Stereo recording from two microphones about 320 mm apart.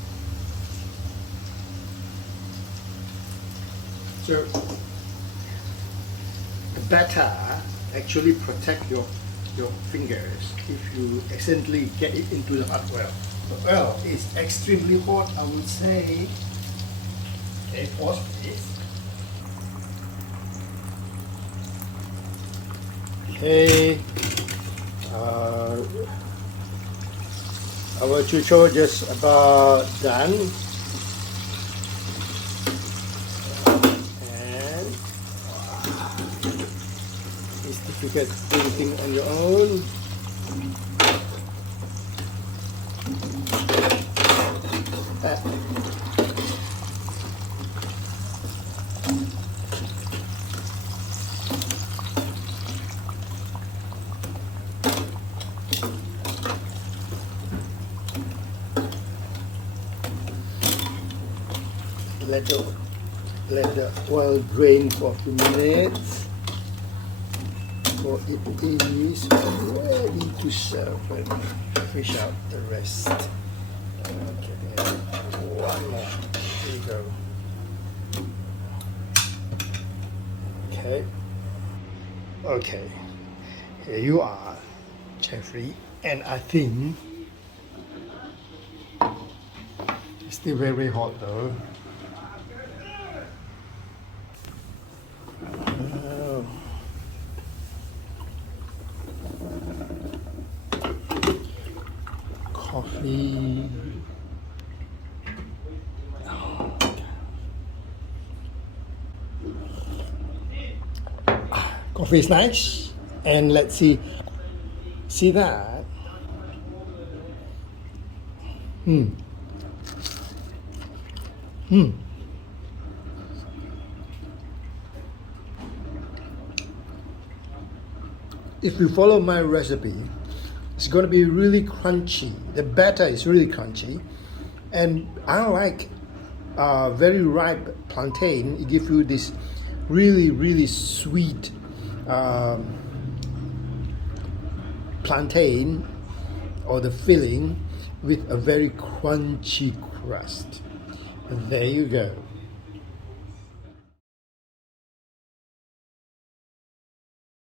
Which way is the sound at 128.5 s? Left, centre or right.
Centre.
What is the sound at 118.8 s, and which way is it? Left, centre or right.
Speech, left.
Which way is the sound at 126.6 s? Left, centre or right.
Centre.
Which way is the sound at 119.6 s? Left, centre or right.
Left.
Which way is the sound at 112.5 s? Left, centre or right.
Centre.